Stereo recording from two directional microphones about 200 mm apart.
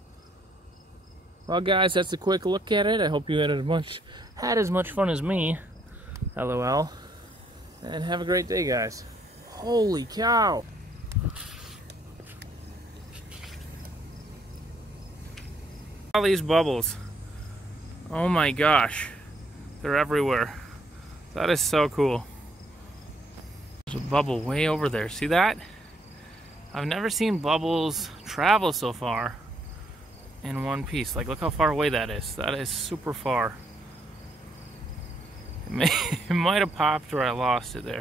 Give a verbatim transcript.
Well guys, that's a quick look at it. I hope you had as much had as much fun as me. LOL. And have a great day, guys. Holy cow! All these bubbles. Oh my gosh. They're everywhere. That is so cool. There's a bubble way over there. See that? I've never seen bubbles travel so far in one piece. Like, look how far away that is. That is super far. It, may, it might have popped or I lost it there.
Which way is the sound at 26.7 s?
Centre (ahead or behind).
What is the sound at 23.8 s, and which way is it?
Speech, 5° left (ahead or behind).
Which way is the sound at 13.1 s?
5° right (ahead or behind).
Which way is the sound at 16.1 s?
Centre (ahead or behind).